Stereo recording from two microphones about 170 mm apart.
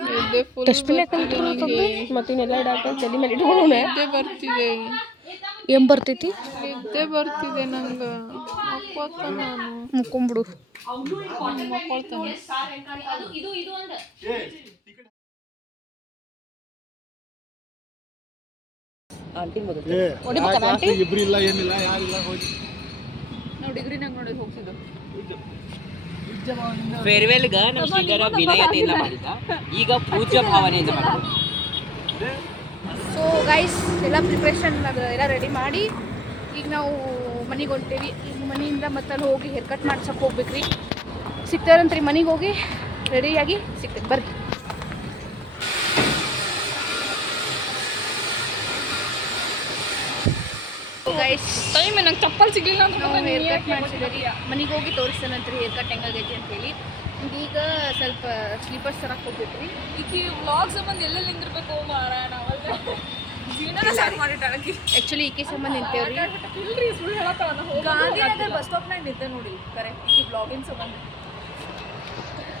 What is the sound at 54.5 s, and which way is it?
A woman's voice, 10° right (ahead or behind).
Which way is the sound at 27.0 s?
85° right.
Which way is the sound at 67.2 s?
15° right (ahead or behind).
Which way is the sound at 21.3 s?
75° right (ahead or behind).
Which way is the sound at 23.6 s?
75° right (ahead or behind).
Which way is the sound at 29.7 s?
35° right (ahead or behind).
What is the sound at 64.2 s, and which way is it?
Speech, 20° right (ahead or behind).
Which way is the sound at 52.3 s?
80° right.